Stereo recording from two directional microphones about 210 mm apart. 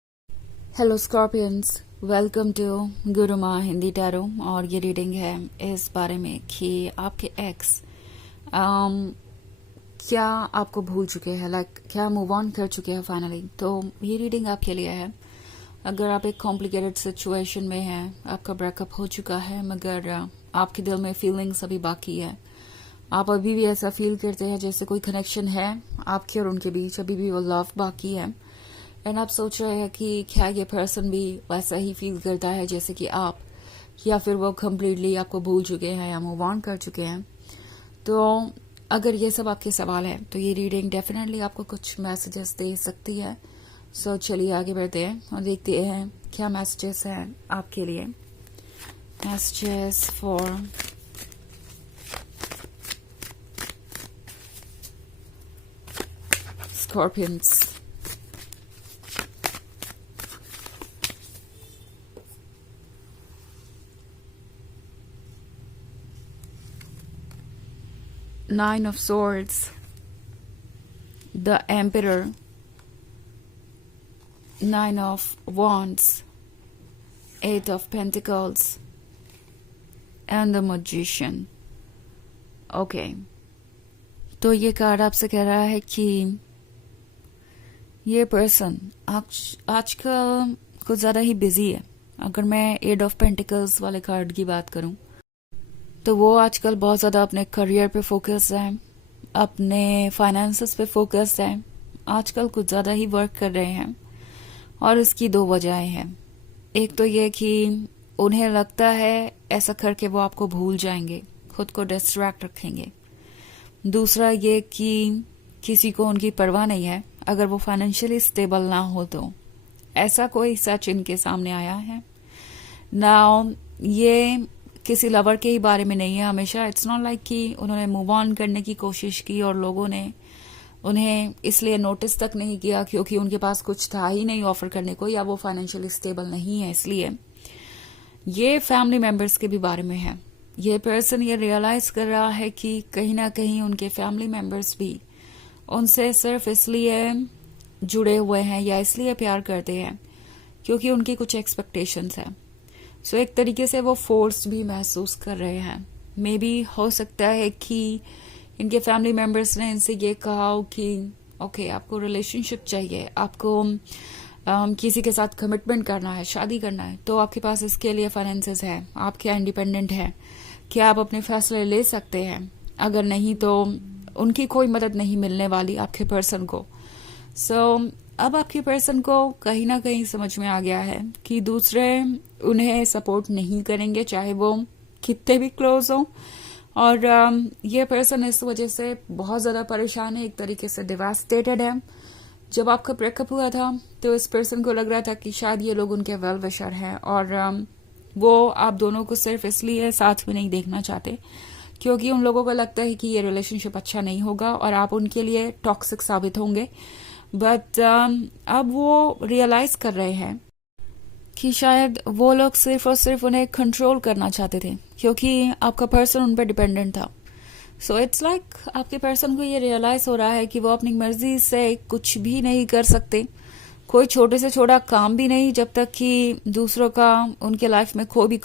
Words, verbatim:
Hello Scorpions, welcome to गुरु माँ Hindi tarot. और ये रीडिंग है इस बारे में कि आपके एक्स um, क्या आपको भूल चुके हैं, लाइक like, क्या मूव ऑन कर चुके हैं फाइनली। तो ये रीडिंग आपके लिए है। अगर आप एक कॉम्प्लिकेटेड सिचुएशन में हैं, आपका ब्रेकअप हो चुका है मगर आपके दिल में फीलिंग्स अभी बाकी है, आप अभी भी ऐसा फील करते हैं जैसे कोई कनेक्शन है आपके और उनके बीच, अभी भी वो लव बाकी है, एंड आप सोच रहे हैं कि क्या ये पर्सन भी वैसा ही फील करता है जैसे कि आप, या फिर वो कम्प्लीटली आपको भूल चुके हैं या मूव ऑन कर चुके हैं। तो अगर ये सब आपके सवाल है तो ये रीडिंग डेफिनेटली आपको कुछ मैसेजेस दे सकती है। सो चलिए आगे बढ़ते हैं और देखते हैं क्या मैसेजेस हैं आपके लिए। Messages for Scorpions. Nine of Swords, the Emperor, Nine of Wands, Eight of Pentacles, and the Magician. Okay. तो ये कार्ड आपसे कह रहा है कि ये पर्सन आज आजकल कुछ ज्यादा ही बिजी है। अगर मैं एट ऑफ पेंटिकल्स वाले कार्ड की बात करूं तो वो आजकल बहुत ज्यादा अपने करियर पे फोकस है, अपने फाइनेंसेस पे फोकस है, आजकल कुछ ज्यादा ही वर्क कर रहे हैं। और इसकी दो वजहें हैं। एक तो ये कि उन्हें लगता है ऐसा करके वो आपको भूल जाएंगे, खुद को डिस्ट्रैक्ट रखेंगे। दूसरा ये कि किसी को उनकी परवाह नहीं है अगर वो फाइनेंशियली स्टेबल ना हो तो। ऐसा कोई सच इनके सामने आया है ना। ये किसी लवर के ही बारे में नहीं है हमेशा। इट्स नॉट लाइक कि उन्होंने मूव ऑन करने की कोशिश की और लोगों ने उन्हें इसलिए नोटिस तक नहीं किया क्योंकि उनके पास कुछ था ही नहीं ऑफर करने को, या वो फाइनेंशियली स्टेबल नहीं है इसलिए। ये फैमिली मेंबर्स के भी बारे में है। ये पर्सन ये रियलाइज कर रहा है कि कहीं ना कहीं उनके फैमिली मेंबर्स भी उनसे सिर्फ इसलिए जुड़े हुए हैं या इसलिए प्यार करते हैं क्योंकि उनकी कुछ एक्सपेक्टेशंस है। सो so, एक तरीके से वो फोर्स भी महसूस कर रहे हैं। मे बी हो सकता है कि इनके फैमिली मेंबर्स ने इनसे ये कहा हो कि ओके okay, आपको रिलेशनशिप चाहिए, आपको um, किसी के साथ कमिटमेंट करना है, शादी करना है, तो आपके पास इसके लिए फाइनेंसेस है, आप क्या इंडिपेंडेंट है, क्या आप अपने फैसले ले सकते हैं। अगर नहीं तो उनकी कोई मदद नहीं मिलने वाली आपके पर्सन को। सो so, अब आपके पर्सन को कहीं ना कहीं समझ में आ गया है कि दूसरे उन्हें सपोर्ट नहीं करेंगे चाहे वो कितने भी क्लोज हो। और ये पर्सन इस वजह से बहुत ज्यादा परेशान है, एक तरीके से डिवास्टेटेड है। जब आपका ब्रेकअप हुआ था तो इस पर्सन को लग रहा था कि शायद ये लोग उनके वेल विशर हैं और वो आप दोनों को सिर्फ इसलिए साथ में नहीं देखना चाहते क्योंकि उन लोगों को लगता है कि ये रिलेशनशिप अच्छा नहीं होगा और आप उनके लिए टॉक्सिक साबित होंगे। बट um, अब वो रियलाइज कर रहे हैं कि शायद वो लोग सिर्फ और सिर्फ उन्हें कंट्रोल करना चाहते थे क्योंकि आपका पर्सन उन पर डिपेंडेंट था। सो इट्स लाइक आपके पर्सन को ये रियलाइज हो रहा है कि वो अपनी मर्जी से कुछ भी नहीं कर सकते, कोई छोटे से छोटा काम भी नहीं जब तक कि दूसरों का उनके लाइफ में कोई भी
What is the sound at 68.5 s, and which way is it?
Speech, centre (ahead or behind).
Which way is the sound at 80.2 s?
35° left (ahead or behind).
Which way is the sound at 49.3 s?
30° left (ahead or behind).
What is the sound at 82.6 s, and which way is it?
Speech, 5° left (ahead or behind).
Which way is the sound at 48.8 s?
5° right (ahead or behind).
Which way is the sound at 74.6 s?
35° left (ahead or behind).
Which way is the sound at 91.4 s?
35° left (ahead or behind).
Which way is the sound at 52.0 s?
Centre (ahead or behind).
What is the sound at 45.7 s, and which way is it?
A woman's voice, 20° left (ahead or behind).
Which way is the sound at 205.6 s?
20° left (ahead or behind).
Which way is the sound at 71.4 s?
35° left (ahead or behind).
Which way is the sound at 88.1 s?
35° left (ahead or behind).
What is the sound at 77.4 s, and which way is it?
A woman's voice, 30° left (ahead or behind).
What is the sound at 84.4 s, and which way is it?
A woman's voice, 40° left (ahead or behind).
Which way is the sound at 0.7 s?
15° left (ahead or behind).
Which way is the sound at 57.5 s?
10° left (ahead or behind).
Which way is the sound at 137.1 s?
30° left (ahead or behind).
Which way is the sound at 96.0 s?
35° left (ahead or behind).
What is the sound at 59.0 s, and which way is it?
Shuffling cards, centre (ahead or behind).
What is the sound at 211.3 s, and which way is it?
Speech, 35° left (ahead or behind).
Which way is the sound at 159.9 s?
25° left (ahead or behind).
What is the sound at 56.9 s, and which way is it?
A woman's voice, 25° left (ahead or behind).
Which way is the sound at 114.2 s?
30° left (ahead or behind).